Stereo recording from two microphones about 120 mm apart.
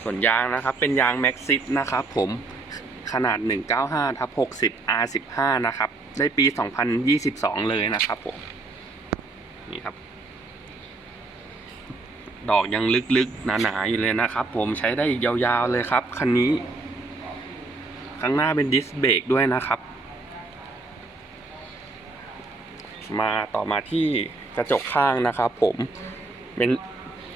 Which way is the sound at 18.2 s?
20° left (ahead or behind).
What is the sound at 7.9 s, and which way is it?
Speech, 20° left (ahead or behind).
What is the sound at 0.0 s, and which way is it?
Speech, 15° left (ahead or behind).